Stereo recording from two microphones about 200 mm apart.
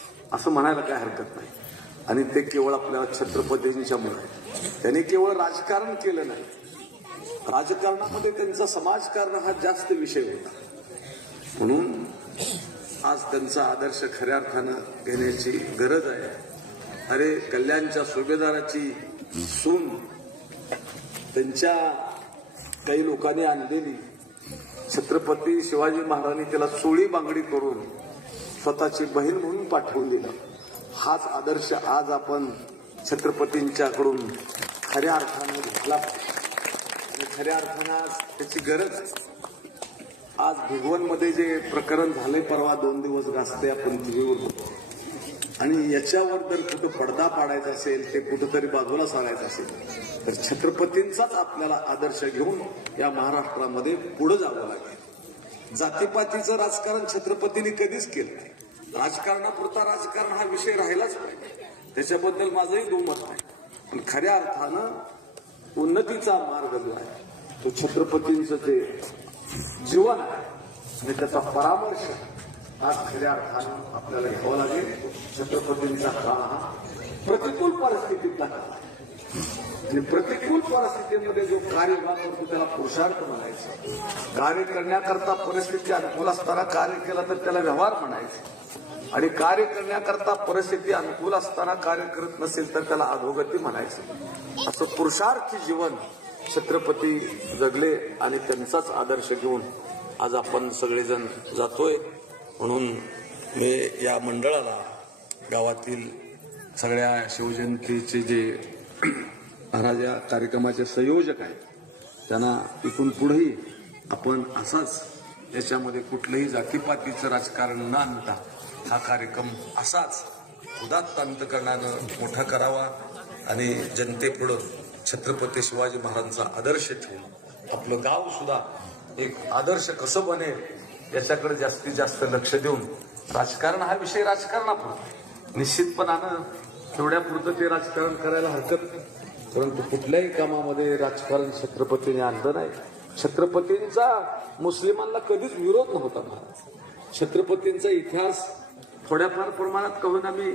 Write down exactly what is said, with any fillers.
असं म्हणायला काय हरकत नाही. आणि ते केवळ आपल्याला छत्रपतींच्यामुळे आहे. त्यांनी केवळ राजकारण केलं नाही, राजकारणामध्ये त्यांचा समाजकारण हा जास्त विषय होता. म्हणून आज त्यांचा आदर्श खऱ्या अर्थानं घेण्याची गरज आहे. अरे कल्याणच्या सुभेदाराची सून त्यांच्या काही लोकांनी आणलेली, छत्रपती शिवाजी महाराजांनी त्याला चोळी बांगडी करून स्वतःची बहीण म्हणून पाठवून दिलं. हाच आदर्श आज आपण छत्रपतींच्याकडून खऱ्या अर्थानं घेतला आणि खऱ्या अर्थानं आज त्याची गरज. आज भिगवणमध्ये जे प्रकरण झाले परवा दोन दिवस गाजते आपण टीव्हीवर, आणि याच्यावर जर कुठं पडदा पाडायचा असेल, ते कुठंतरी बाजूला सारायचं असेल तर छत्रपतींचाच आपल्याला आदर्श घेऊन या महाराष्ट्रामध्ये पुढे जावं लागेल. जातीपातीचं राजकारण छत्रपतींनी कधीच केलं नाही. राजकारणापुरता राजकारण हा विषय राहिलाच पाहिजे, त्याच्याबद्दल माझंही दुमत नाही. पण खऱ्या अर्थानं उन्नतीचा मार्ग जो आहे तो छत्रपतींचं ते जीवन आहे आणि त्याचा परामर्श आज खऱ्या अर्थानं आपल्याला घ्यावं लागेल. छत्रपतींचा काळ हा प्रतिकूल परिस्थितीतला काळ आहे आणि प्रतिकूल परिस्थितीमध्ये जो कार्य करतो त्याला पुरुषार्थ म्हणायचं. कार्य करण्याकरता परिस्थिती अनुकूल असताना कार्य केलं तर त्याला व्यवहार म्हणायचं, आणि कार्य करण्याकरता परिस्थिती अनुकूल असताना कार्य करत नसेल तर त्याला अधोगती म्हणायचं. असं पुरुषार्थी जीवन छत्रपती जगले आणि त्यांचाच आदर्श घेऊन आज आपण सगळेजण जातोय. म्हणून मी या मंडळाला, गावातील सगळ्या शिवजयंतीचे जे महाराज या कार्यक्रमाचे संयोजक आहेत त्यांना इथून पुढेही आपण असाच याच्यामध्ये कुठलंही जातीपातीचं राजकारण न आणता हा कार्यक्रम असाच उदात्त अंतकरणानं मोठा करावा आणि जनतेपुढं छत्रपती शिवाजी महाराजांचा आदर्श ठेवून आपलं गाव सुद्धा एक आदर्श कसं बनेल याच्याकडे जास्तीत जास्त लक्ष देऊन, राजकारण हा विषय राजकारणापुरता निश्चितपणानं तेवढ्यापुरतं ते राजकारण करायला हरकत नाही, परंतु कुठल्याही कामामध्ये राजकारण छत्रपतीने आणलं नाही. छत्रपतींचा मुस्लिमांना कधीच विरोध नव्हता महाराज. छत्रपतींचा इतिहास थोड्याफार प्रमाणात कहून आम्ही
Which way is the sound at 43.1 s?
40° left (ahead or behind).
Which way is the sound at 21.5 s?
40° right (ahead or behind).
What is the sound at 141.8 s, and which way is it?
A man's voice, 15° right (ahead or behind).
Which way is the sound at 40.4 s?
30° right (ahead or behind).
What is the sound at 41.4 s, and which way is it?
A man's voice, 5° left (ahead or behind).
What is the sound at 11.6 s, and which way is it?
A man's voice, 55° right (ahead or behind).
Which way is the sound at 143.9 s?
25° right (ahead or behind).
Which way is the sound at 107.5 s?
55° right (ahead or behind).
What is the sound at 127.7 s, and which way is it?
A man's voice, 40° right (ahead or behind).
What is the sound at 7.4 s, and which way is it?
A man's voice, 30° right (ahead or behind).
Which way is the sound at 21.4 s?
45° right (ahead or behind).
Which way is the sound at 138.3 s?
25° right (ahead or behind).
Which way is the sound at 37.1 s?
35° right (ahead or behind).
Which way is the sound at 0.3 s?
10° left (ahead or behind).